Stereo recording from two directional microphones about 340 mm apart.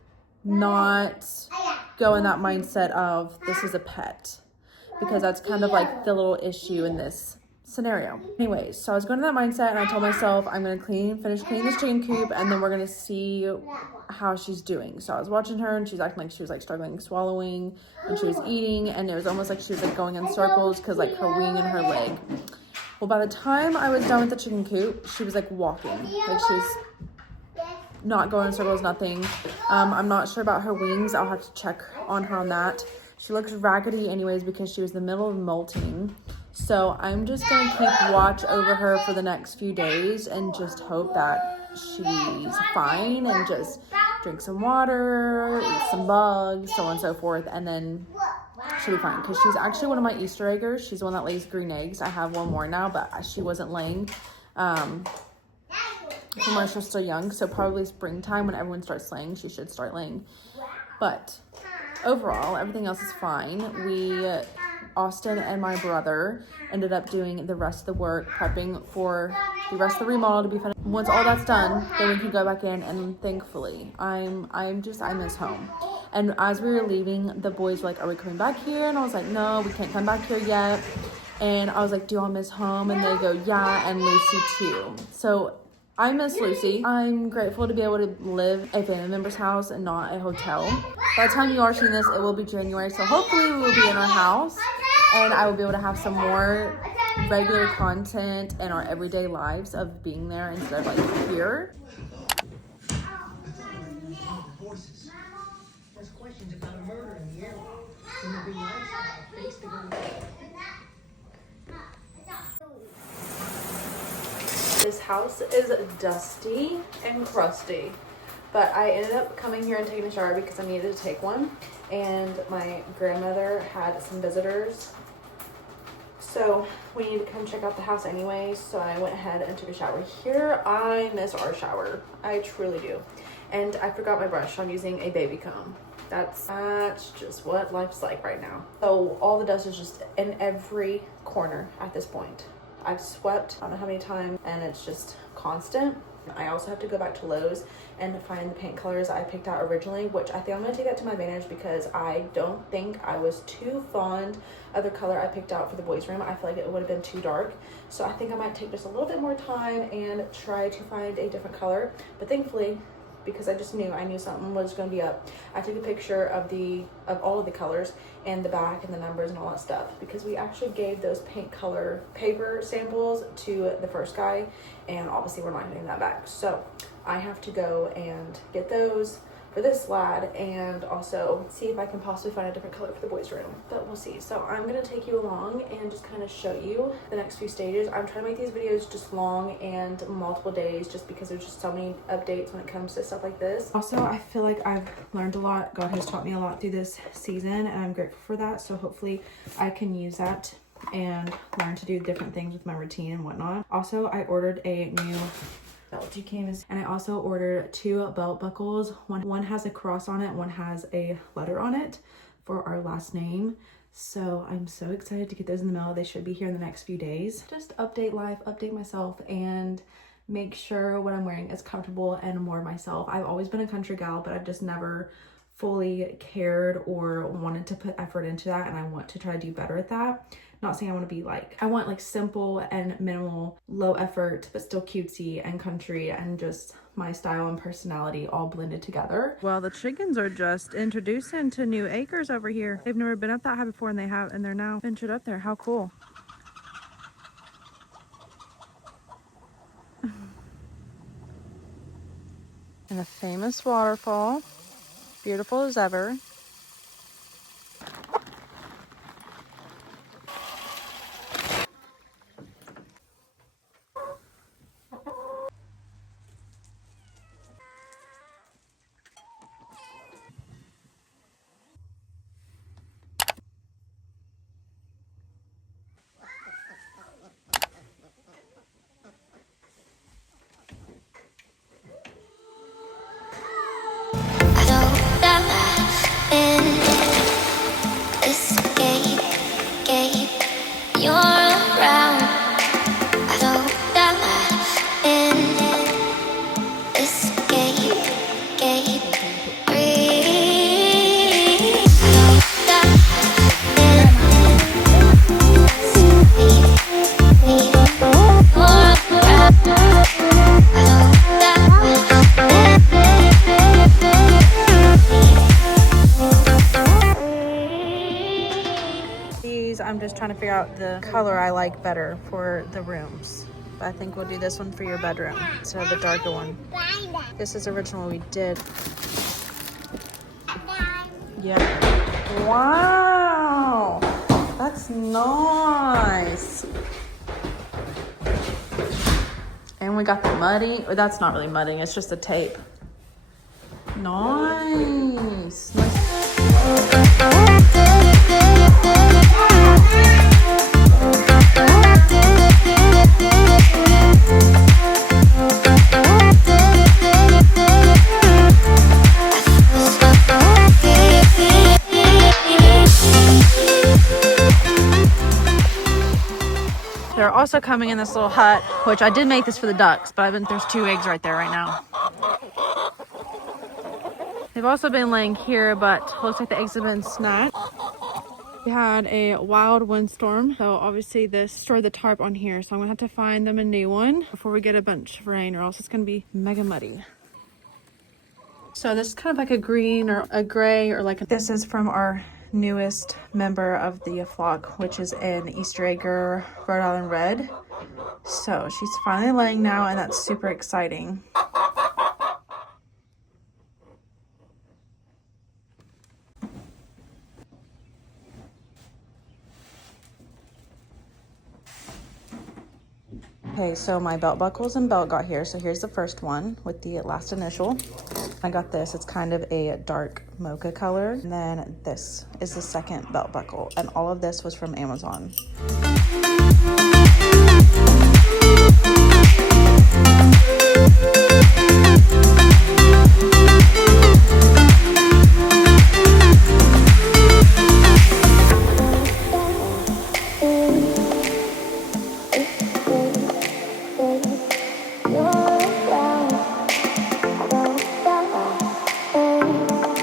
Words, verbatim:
not go in that mindset of this is a pet, because that's kind of like the little issue in this scenario. Anyways, so I was going to that mindset and I told myself I'm going to clean, finish cleaning this chicken coop, and then we're going to see how she's doing. So I was watching her and she's acting like she was like struggling swallowing and she was eating, and it was almost like she was like going in circles because like her wing and her leg. Well, by the time I was done with the chicken coop, she was like walking, like she was not going in circles, nothing. Um, I'm not sure about her wings. I'll have to check on her on that. She looks raggedy anyways because she was in the middle of molting. So I'm just going to keep watch over her for the next few days and just hope that she's fine, and just drink some water, eat some bugs, so on and so forth, and then she'll be fine. Because she's actually one of my Easter eggers. She's the one that lays green eggs. I have one more now, but she wasn't laying um, from when she was still young. So probably springtime when everyone starts laying, she should start laying. But overall, everything else is fine. We... Austin and my brother ended up doing the rest of the work, prepping for the rest of the remodel to be finished. Once all that's done, then we can go back in, and thankfully, I'm I'm just, I miss home. And as we were leaving, the boys were like, are we coming back here? And I was like, no, we can't come back here yet. And I was like, do y'all miss home? And they go, yeah, and Lucy too. So I miss Lucy. I'm grateful to be able to live a family member's house and not a hotel. By the time you are seeing this, it will be January. So hopefully we will be in our house and I will be able to have some more regular content in our everyday lives of being there instead of like here. There's questions about a murder in the airlock. Will there be lifestyle face to go? This house is dusty and crusty, but I ended up coming here and taking a shower because I needed to take one, and my grandmother had some visitors, so we need to come check out the house anyway, so I went ahead and took a shower here. I miss our shower. I truly do. And I forgot my brush, so I'm using a baby comb. That's, that's just what life's like right now. So all the dust is just in every corner at this point. I've swept I don't know how many times, and it's just constant. I also have to go back to Lowe's and find the paint colors I picked out originally, which I think I'm going to take that to my advantage because I don't think I was too fond of the color I picked out for the boys' room. I feel like it would have been too dark. So I think I might take just a little bit more time and try to find a different color. But thankfully, because I just knew I knew something was going to be up, I took a picture of the of all of the colors and the back and the numbers and all that stuff, because we actually gave those paint color paper samples to the first guy, and obviously we're not getting that back. So I have to go and get those for this lad and also see if I can possibly find a different color for the boys' room, but we'll see. So I'm gonna take you along and just kind of show you the next few stages. I'm trying to make these videos just long and multiple days just because there's just so many updates when it comes to stuff like this. Also, I feel like I've learned a lot. God has taught me a lot through this season, and I'm grateful for that. So hopefully I can use that and learn to do different things with my routine and whatnot. Also, I ordered a new belt. You can't even, and I also ordered two belt buckles. One one has a cross on it, one has a letter on it for our last name. So I'm so excited to get those in the mail. They should be here in the next few days. Just update life, update myself, and make sure what I'm wearing is comfortable and more myself. I've always been a country gal, but I just never fully cared or wanted to put effort into that, and I want to try to do better at that. Not saying I want to be like, I want like simple and minimal, low effort, but still cutesy and country and just my style and personality all blended together. Well, the chickens are just introduced into new acres over here. They've never been up that high before, and they have, and they're now ventured up there. How cool. And a famous waterfall, beautiful as ever. I'm just trying to figure out the color I like better for the rooms. But I think we'll do this one for your bedroom instead of the darker one. This is original we did. Yeah. Wow. That's nice. And we got the mudding. Oh, that's not really mudding. It's just a tape. Nice. Nice. They're also coming in this little hut, which I did make this for the ducks, but I think there's two eggs right there right now. They've also been laying here, but looks like the eggs have been snacked. We had a wild windstorm, so obviously this destroyed the tarp on here, so I'm gonna have to find them a new one before we get a bunch of rain, or else it's gonna be mega muddy. So this is kind of like a green or a gray, or like a, this is from our newest member of the flock, which is an Easter Egger Rhode Island Red. So she's finally laying now, and that's super exciting. Okay, so my belt buckles and belt got here. So here's the first one with the last initial. I got this. It's kind of a dark mocha color. And then this is the second belt buckle. And all of this was from Amazon.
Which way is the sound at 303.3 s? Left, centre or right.
Centre.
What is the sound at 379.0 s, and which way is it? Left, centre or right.
Speech, centre.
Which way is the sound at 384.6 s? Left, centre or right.
Right.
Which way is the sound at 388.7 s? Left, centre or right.
Centre.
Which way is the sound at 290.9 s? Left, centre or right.
Centre.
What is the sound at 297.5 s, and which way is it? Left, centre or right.
Music, centre.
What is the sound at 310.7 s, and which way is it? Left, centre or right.
Music, centre.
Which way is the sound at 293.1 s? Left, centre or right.
Centre.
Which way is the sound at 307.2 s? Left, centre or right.
Centre.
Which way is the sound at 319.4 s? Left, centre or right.
Centre.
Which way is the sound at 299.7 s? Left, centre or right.
Centre.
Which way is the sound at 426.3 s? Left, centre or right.
Centre.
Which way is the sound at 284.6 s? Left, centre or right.
Centre.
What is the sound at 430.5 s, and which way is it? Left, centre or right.
Music, centre.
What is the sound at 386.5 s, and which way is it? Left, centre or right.
Speech, right.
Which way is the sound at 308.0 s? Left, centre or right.
Centre.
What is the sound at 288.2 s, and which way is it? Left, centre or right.
Music, centre.